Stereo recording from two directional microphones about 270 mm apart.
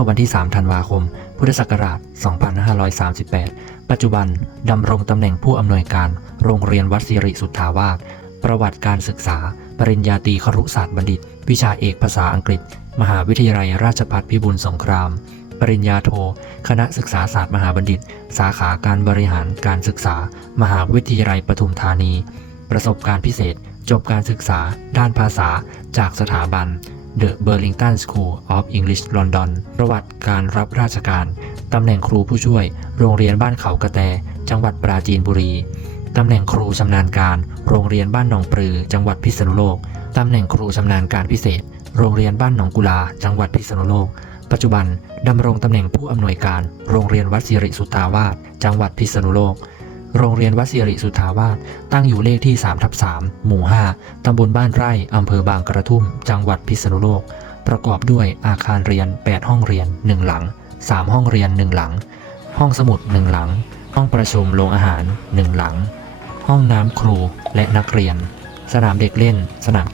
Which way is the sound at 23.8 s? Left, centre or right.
Right.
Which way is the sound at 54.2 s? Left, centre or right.
Right.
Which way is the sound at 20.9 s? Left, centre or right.
Right.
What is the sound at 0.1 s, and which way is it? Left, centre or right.
Speech, right.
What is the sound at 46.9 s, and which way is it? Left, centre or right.
Speech, right.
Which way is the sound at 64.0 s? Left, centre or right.
Right.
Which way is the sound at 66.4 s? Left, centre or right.
Right.